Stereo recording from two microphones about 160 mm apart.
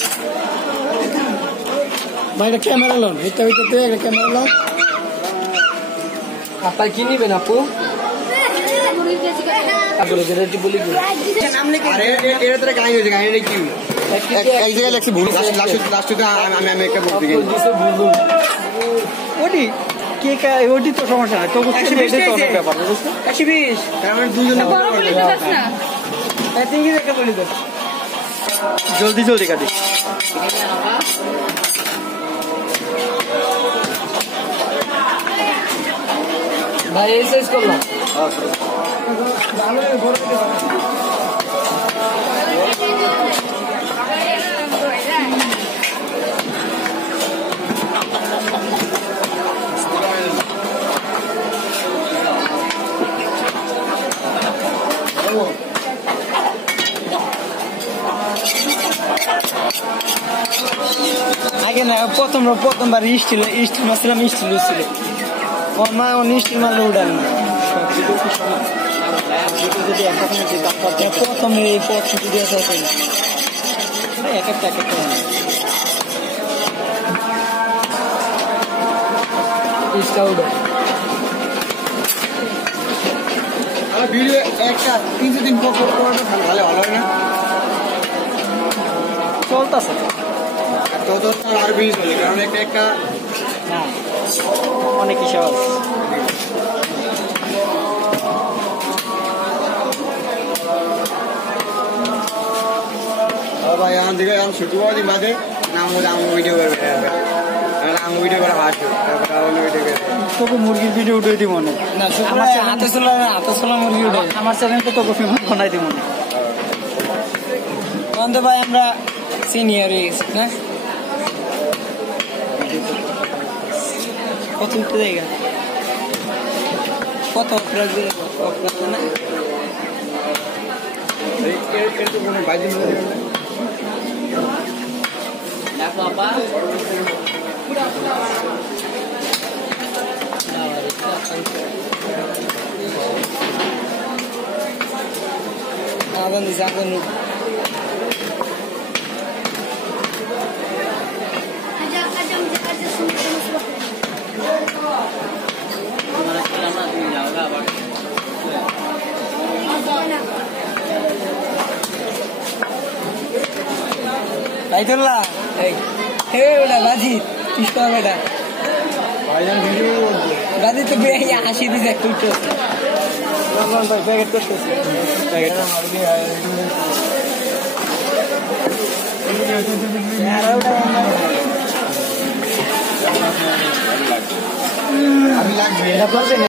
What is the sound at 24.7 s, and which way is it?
Speech, 65° right (ahead or behind).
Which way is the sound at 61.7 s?
45° left (ahead or behind).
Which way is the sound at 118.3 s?
50° left (ahead or behind).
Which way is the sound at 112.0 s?
55° left (ahead or behind).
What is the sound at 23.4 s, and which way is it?
Speech, 90° left.